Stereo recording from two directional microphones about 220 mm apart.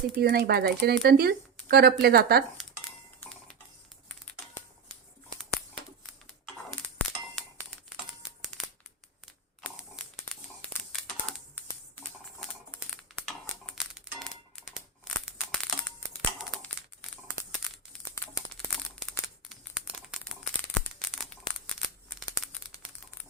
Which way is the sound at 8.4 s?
Centre (ahead or behind).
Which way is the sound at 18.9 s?
Centre (ahead or behind).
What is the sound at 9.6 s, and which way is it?
Computer keyboard, centre (ahead or behind).